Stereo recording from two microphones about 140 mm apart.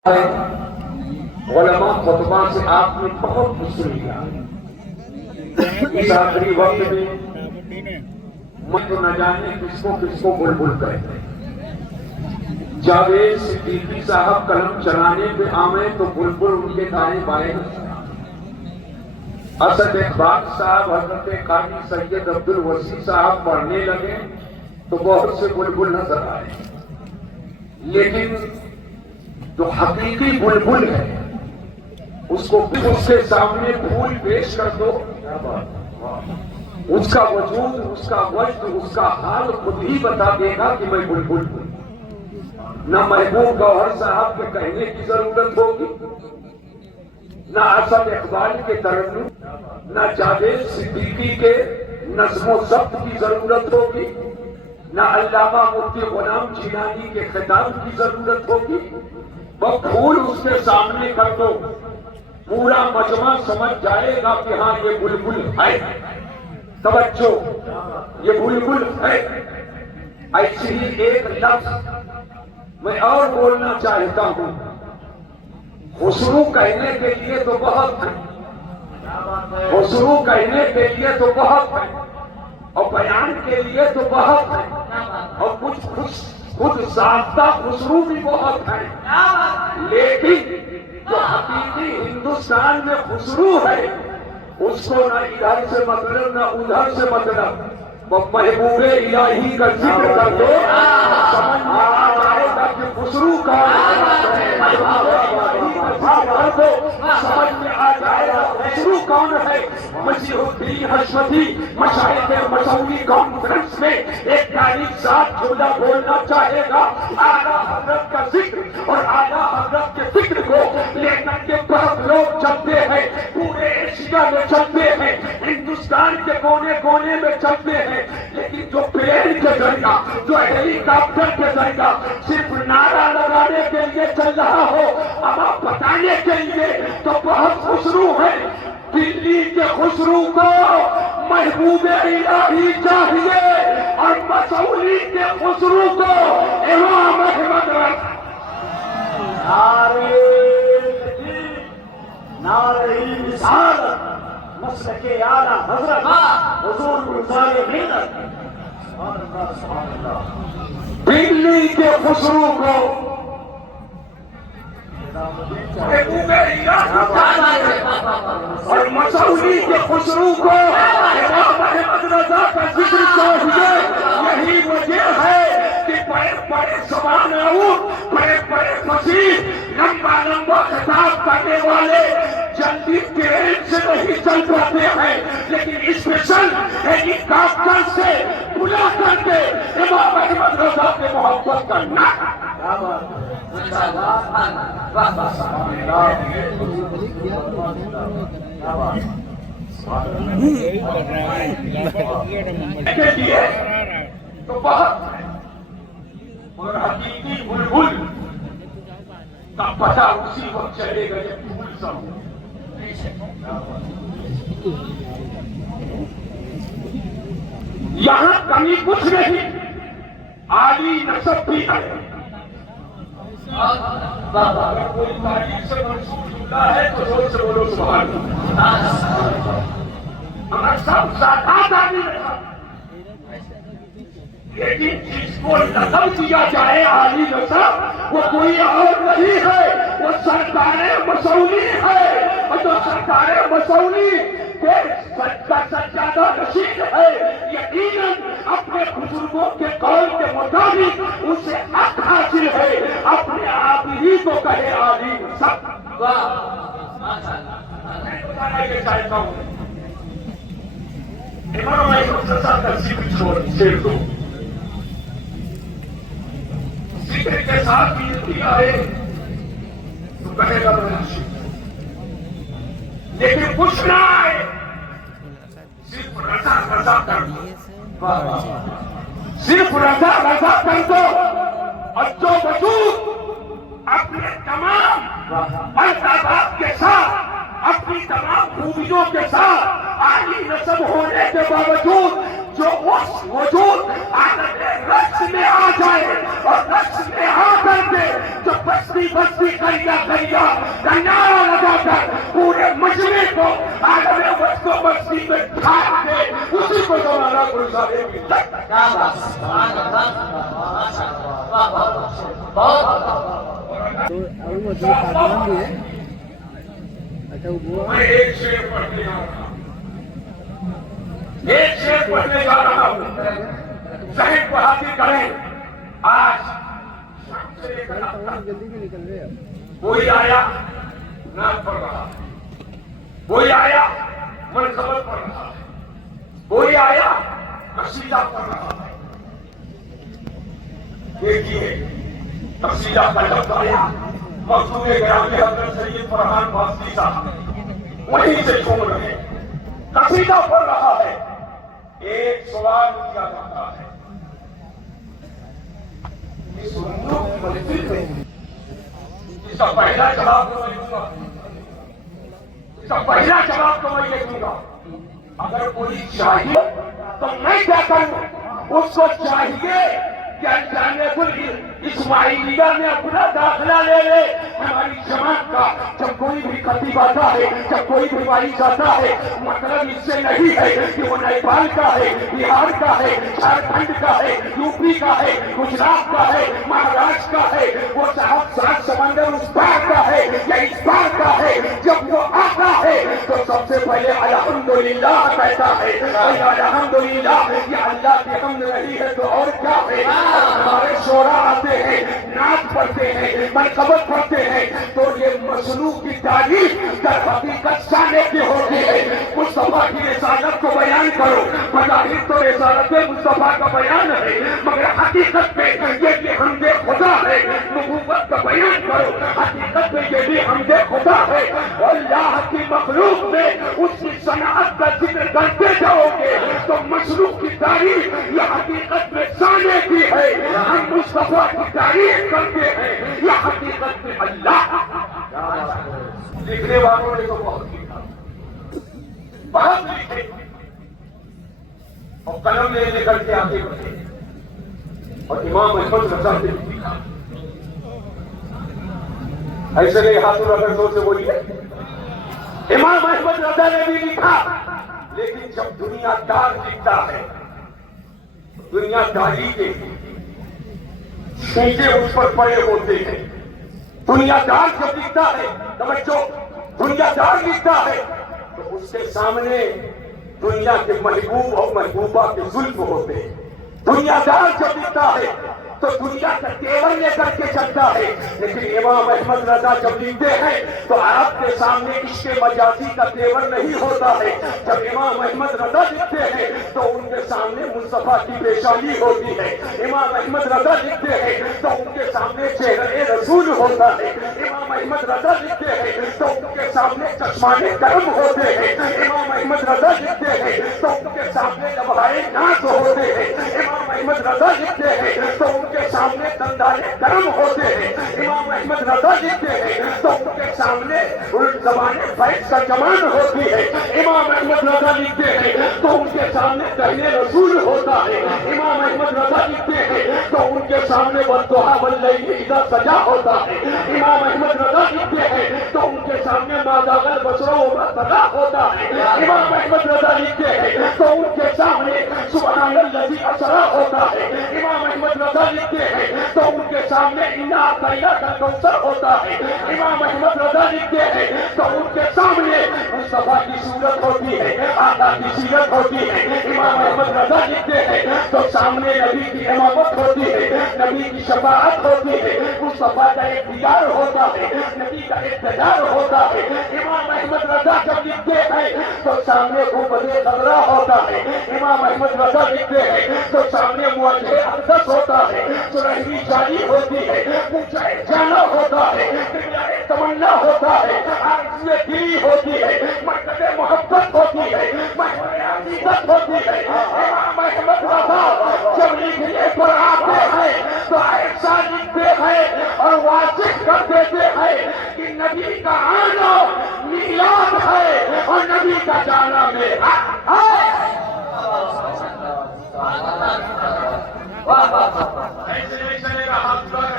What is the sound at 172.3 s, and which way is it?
Crowd, 25° left (ahead or behind).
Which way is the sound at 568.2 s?
25° left (ahead or behind).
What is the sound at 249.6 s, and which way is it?
A man's voice, 30° left (ahead or behind).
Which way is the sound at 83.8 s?
30° left (ahead or behind).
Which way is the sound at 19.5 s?
30° left (ahead or behind).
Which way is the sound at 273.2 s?
25° left (ahead or behind).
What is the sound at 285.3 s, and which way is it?
Battle cry, 25° left (ahead or behind).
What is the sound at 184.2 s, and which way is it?
Crowd, 25° left (ahead or behind).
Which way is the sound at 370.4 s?
25° left (ahead or behind).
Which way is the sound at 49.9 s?
25° left (ahead or behind).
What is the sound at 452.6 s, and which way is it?
A man's voice, 25° left (ahead or behind).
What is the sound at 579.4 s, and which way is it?
Crowd, 25° left (ahead or behind).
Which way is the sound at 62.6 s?
35° left (ahead or behind).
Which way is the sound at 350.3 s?
30° left (ahead or behind).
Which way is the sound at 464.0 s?
25° left (ahead or behind).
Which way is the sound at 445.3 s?
25° left (ahead or behind).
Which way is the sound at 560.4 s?
30° left (ahead or behind).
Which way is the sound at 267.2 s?
25° left (ahead or behind).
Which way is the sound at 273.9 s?
15° left (ahead or behind).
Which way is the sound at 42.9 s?
30° left (ahead or behind).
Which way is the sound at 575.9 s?
30° left (ahead or behind).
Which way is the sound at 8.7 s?
30° left (ahead or behind).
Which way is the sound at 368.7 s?
30° left (ahead or behind).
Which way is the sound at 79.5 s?
30° left (ahead or behind).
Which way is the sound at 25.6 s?
25° left (ahead or behind).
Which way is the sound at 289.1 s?
20° left (ahead or behind).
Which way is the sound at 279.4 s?
20° left (ahead or behind).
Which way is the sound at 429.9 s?
15° left (ahead or behind).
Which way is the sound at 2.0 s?
35° left (ahead or behind).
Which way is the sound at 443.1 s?
25° left (ahead or behind).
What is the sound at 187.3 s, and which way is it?
Crowd, 30° left (ahead or behind).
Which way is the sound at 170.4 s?
30° left (ahead or behind).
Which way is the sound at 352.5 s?
30° left (ahead or behind).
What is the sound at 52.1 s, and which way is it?
A man's voice, 25° left (ahead or behind).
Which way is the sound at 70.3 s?
25° left (ahead or behind).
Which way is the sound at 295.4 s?
25° left (ahead or behind).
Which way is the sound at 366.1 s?
30° left (ahead or behind).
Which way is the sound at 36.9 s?
35° left (ahead or behind).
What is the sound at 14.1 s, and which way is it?
Speech, 30° left (ahead or behind).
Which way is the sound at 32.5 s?
30° left (ahead or behind).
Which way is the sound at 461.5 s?
25° left (ahead or behind).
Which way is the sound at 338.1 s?
30° left (ahead or behind).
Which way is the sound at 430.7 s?
25° left (ahead or behind).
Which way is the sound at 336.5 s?
30° left (ahead or behind).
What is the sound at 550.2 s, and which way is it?
Chuckle, 30° left (ahead or behind).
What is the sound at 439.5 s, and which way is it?
A man's voice, 30° left (ahead or behind).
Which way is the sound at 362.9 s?
25° left (ahead or behind).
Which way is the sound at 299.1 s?
25° left (ahead or behind).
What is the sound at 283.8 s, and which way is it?
A man's voice, 25° left (ahead or behind).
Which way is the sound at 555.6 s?
30° left (ahead or behind).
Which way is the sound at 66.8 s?
35° left (ahead or behind).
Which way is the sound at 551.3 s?
25° left (ahead or behind).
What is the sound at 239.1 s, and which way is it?
Battle cry, 30° left (ahead or behind).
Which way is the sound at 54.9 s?
25° left (ahead or behind).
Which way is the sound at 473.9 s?
25° left (ahead or behind).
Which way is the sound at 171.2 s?
20° left (ahead or behind).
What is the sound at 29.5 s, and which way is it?
A man's voice, 25° left (ahead or behind).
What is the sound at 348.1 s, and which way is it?
A man's voice, 35° left (ahead or behind).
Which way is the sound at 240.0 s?
30° left (ahead or behind).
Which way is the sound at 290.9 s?
25° left (ahead or behind).